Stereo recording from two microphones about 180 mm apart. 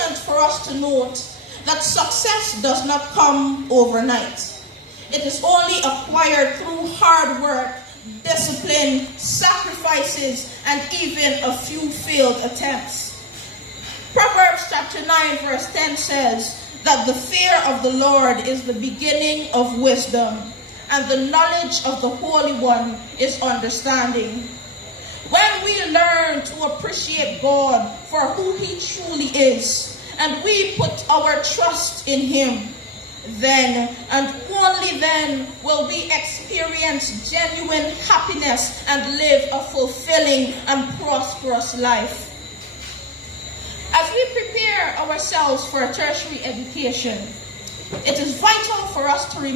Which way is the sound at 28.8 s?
80° right.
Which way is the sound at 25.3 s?
80° right.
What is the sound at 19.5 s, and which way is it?
Speech, 90° right.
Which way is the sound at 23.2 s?
75° right (ahead or behind).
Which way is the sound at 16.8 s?
80° right.